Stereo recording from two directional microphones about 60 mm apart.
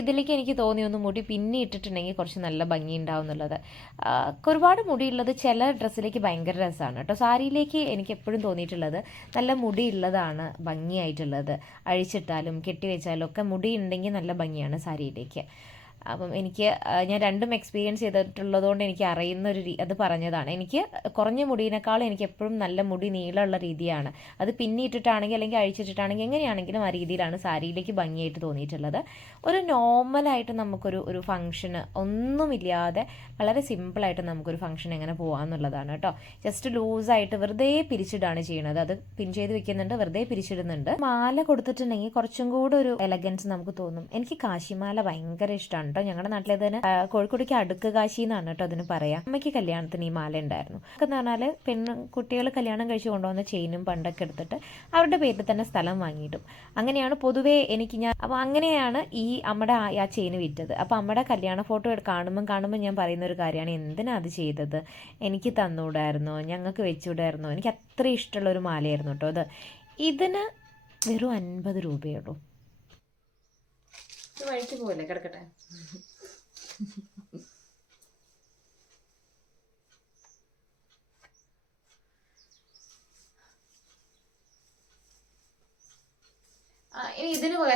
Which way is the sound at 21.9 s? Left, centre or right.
Centre.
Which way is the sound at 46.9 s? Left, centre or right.
Centre.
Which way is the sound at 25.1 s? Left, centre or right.
Centre.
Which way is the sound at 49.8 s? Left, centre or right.
Left.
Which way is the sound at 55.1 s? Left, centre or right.
Centre.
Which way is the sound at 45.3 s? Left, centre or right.
Left.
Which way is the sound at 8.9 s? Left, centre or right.
Left.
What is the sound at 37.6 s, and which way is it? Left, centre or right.
A woman's voice, left.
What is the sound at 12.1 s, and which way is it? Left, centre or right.
A woman's voice, centre.